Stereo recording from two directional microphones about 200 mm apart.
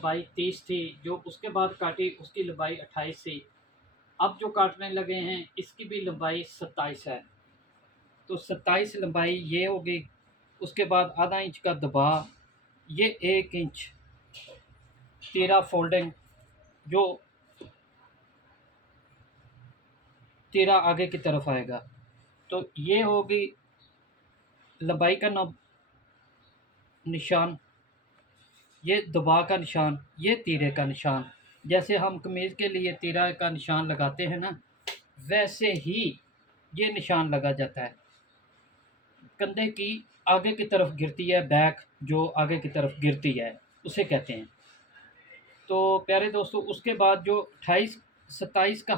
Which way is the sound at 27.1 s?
40° left (ahead or behind).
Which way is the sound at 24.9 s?
45° left (ahead or behind).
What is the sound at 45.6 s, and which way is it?
Speech, 35° left (ahead or behind).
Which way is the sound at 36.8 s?
35° left (ahead or behind).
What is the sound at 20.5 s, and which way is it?
Speech, 40° left (ahead or behind).